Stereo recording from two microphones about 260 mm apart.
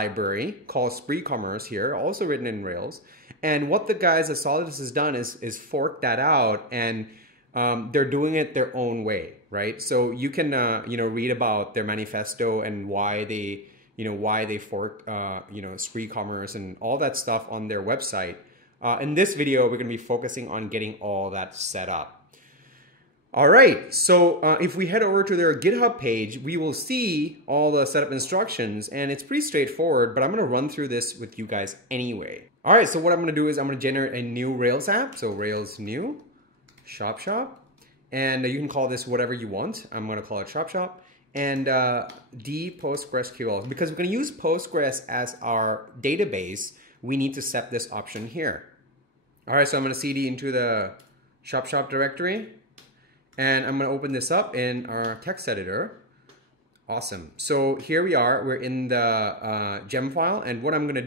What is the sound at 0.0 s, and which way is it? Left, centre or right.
Speech, right.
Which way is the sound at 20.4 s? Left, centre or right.
Right.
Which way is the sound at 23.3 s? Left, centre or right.
Right.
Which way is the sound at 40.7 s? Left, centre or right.
Right.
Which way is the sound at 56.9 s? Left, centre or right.
Right.